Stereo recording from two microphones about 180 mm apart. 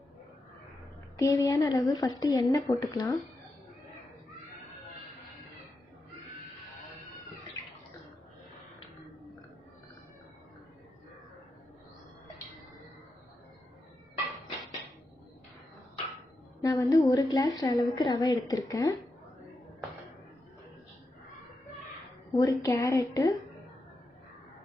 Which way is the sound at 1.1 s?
20° left (ahead or behind).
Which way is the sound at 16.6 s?
20° left (ahead or behind).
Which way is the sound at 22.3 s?
20° left (ahead or behind).